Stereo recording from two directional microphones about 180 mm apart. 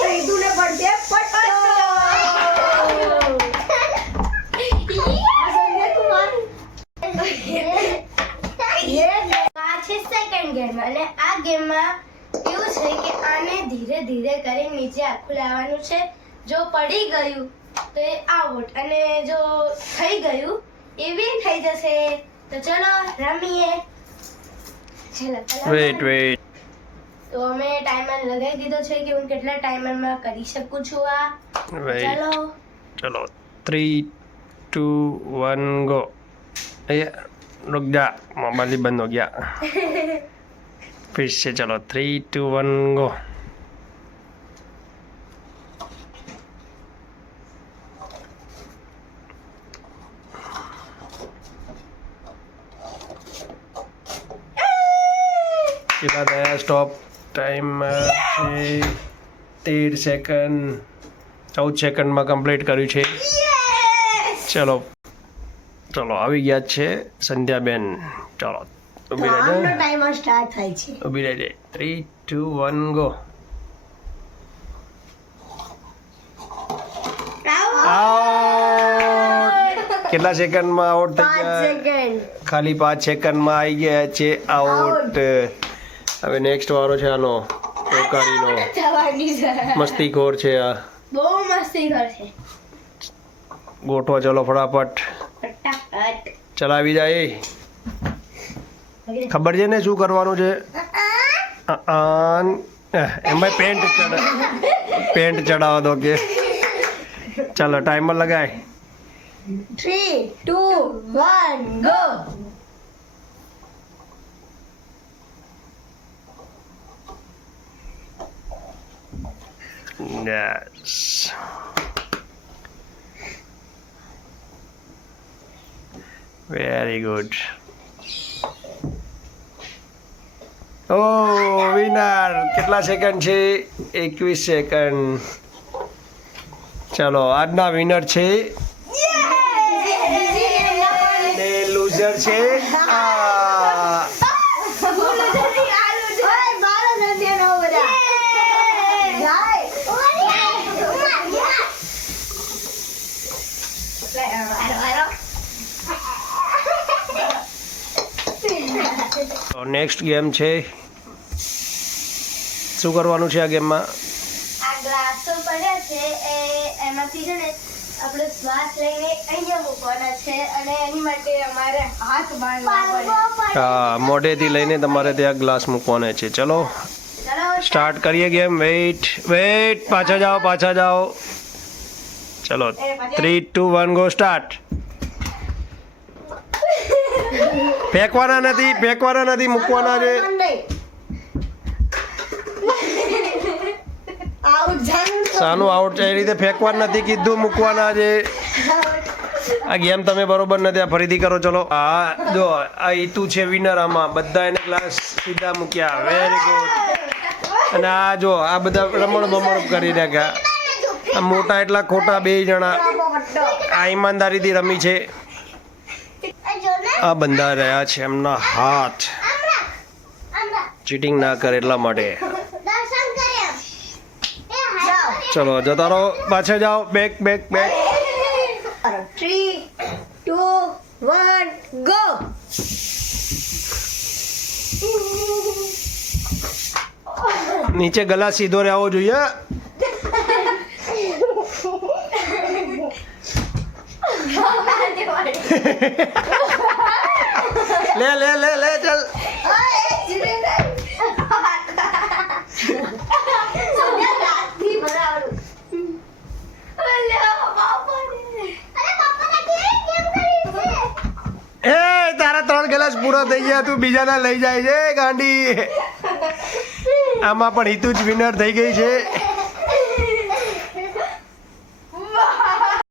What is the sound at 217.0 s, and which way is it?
A man's voice, 5° right (ahead or behind).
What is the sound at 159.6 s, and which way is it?
Speech, 10° right (ahead or behind).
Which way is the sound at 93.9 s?
10° right (ahead or behind).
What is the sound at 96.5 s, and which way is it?
Speech, centre (ahead or behind).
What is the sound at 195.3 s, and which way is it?
A man's voice, 5° right (ahead or behind).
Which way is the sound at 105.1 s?
Centre (ahead or behind).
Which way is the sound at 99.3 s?
10° right (ahead or behind).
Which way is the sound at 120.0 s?
Centre (ahead or behind).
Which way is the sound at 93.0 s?
5° right (ahead or behind).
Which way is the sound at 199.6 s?
5° right (ahead or behind).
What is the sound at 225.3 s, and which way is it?
A man's voice, 5° right (ahead or behind).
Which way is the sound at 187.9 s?
Centre (ahead or behind).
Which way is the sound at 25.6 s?
5° right (ahead or behind).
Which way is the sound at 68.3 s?
5° right (ahead or behind).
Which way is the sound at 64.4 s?
Centre (ahead or behind).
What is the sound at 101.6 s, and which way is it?
Speech, centre (ahead or behind).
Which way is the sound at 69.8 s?
75° right (ahead or behind).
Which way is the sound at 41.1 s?
5° right (ahead or behind).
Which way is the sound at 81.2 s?
85° right.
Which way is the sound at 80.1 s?
Centre (ahead or behind).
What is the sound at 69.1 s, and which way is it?
A woman's voice, 20° right (ahead or behind).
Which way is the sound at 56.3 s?
Centre (ahead or behind).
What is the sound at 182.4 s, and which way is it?
Speech, 5° left (ahead or behind).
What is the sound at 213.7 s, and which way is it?
A man's voice, 10° right (ahead or behind).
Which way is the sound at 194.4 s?
55° right (ahead or behind).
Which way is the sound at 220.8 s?
5° right (ahead or behind).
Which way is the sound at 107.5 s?
15° right (ahead or behind).